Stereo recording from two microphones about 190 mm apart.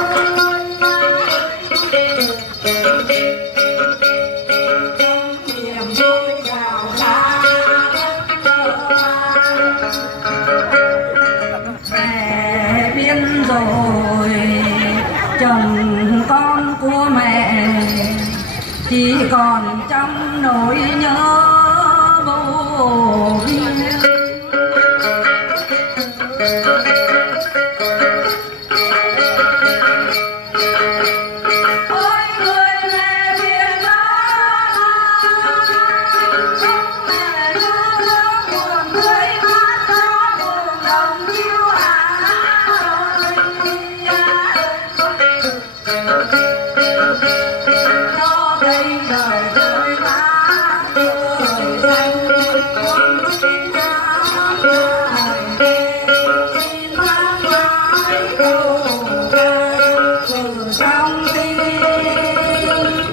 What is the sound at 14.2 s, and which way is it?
Music, 25° left (ahead or behind).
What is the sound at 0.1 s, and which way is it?
Music, 25° left (ahead or behind).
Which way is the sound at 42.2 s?
25° left (ahead or behind).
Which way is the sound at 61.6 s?
25° left (ahead or behind).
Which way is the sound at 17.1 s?
25° left (ahead or behind).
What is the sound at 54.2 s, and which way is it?
Music, 20° left (ahead or behind).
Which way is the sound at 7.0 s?
25° left (ahead or behind).